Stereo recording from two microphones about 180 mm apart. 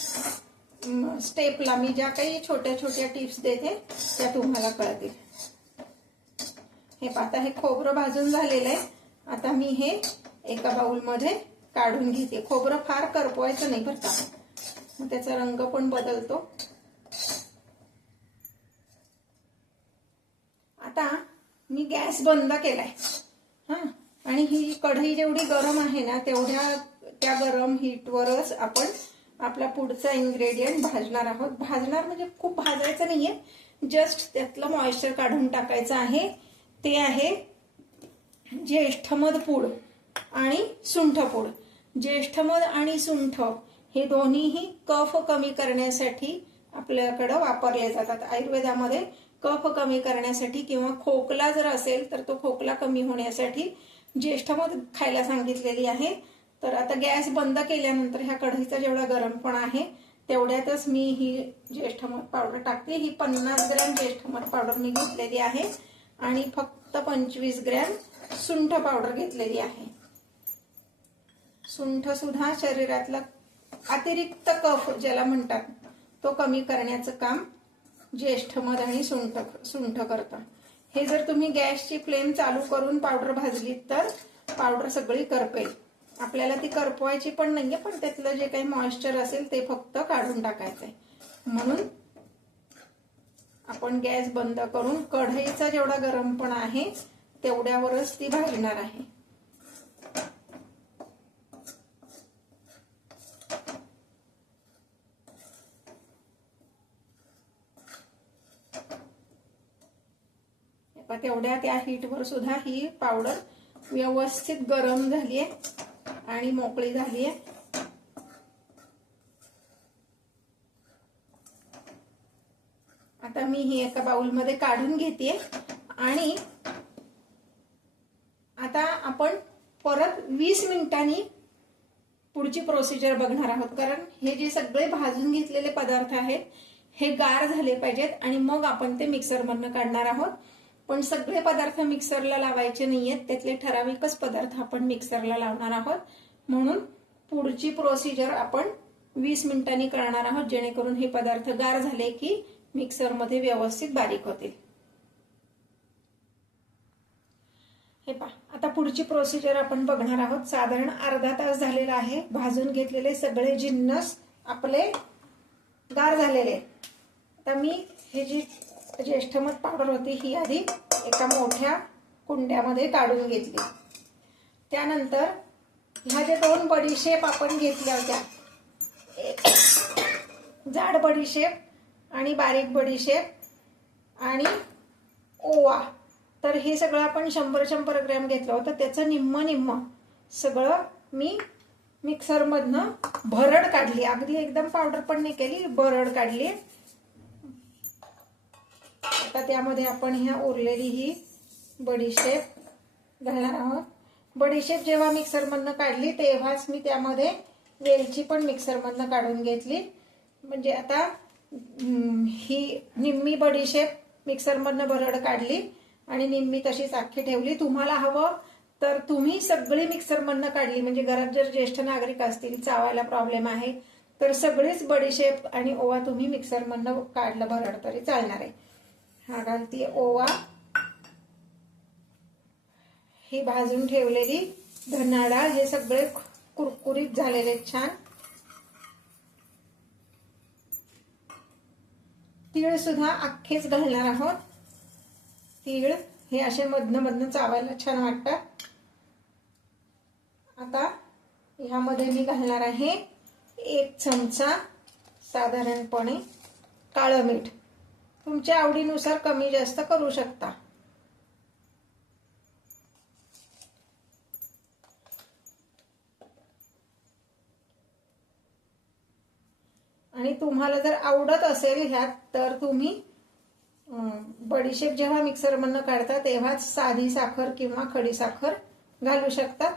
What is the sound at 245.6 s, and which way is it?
A woman's voice, 35° right (ahead or behind).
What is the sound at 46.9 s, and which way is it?
A woman's voice, 35° right (ahead or behind).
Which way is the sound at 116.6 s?
30° right (ahead or behind).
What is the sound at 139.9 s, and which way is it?
A woman's voice, 35° right (ahead or behind).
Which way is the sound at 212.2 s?
30° right (ahead or behind).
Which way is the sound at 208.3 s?
25° right (ahead or behind).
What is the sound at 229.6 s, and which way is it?
Speech, 35° right (ahead or behind).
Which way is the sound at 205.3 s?
30° right (ahead or behind).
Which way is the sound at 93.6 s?
30° right (ahead or behind).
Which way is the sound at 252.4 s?
25° right (ahead or behind).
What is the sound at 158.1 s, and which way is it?
A woman's voice, 30° right (ahead or behind).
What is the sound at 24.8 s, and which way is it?
A woman's voice, 35° right (ahead or behind).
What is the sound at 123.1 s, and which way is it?
A woman's voice, 30° right (ahead or behind).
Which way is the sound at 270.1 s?
30° right (ahead or behind).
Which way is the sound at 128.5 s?
30° right (ahead or behind).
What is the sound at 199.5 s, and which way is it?
A woman's voice, 25° right (ahead or behind).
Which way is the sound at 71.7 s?
30° right (ahead or behind).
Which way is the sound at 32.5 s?
30° right (ahead or behind).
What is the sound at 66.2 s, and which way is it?
A woman's voice, 30° right (ahead or behind).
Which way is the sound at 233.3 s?
30° right (ahead or behind).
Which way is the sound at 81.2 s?
25° right (ahead or behind).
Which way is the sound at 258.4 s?
30° right (ahead or behind).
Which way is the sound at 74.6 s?
30° right (ahead or behind).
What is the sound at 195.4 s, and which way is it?
A woman's voice, 30° right (ahead or behind).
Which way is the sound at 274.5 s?
30° right (ahead or behind).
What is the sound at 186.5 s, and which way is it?
A woman's voice, 35° right (ahead or behind).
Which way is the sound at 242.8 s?
30° right (ahead or behind).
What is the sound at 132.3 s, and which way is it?
A woman's voice, 35° right (ahead or behind).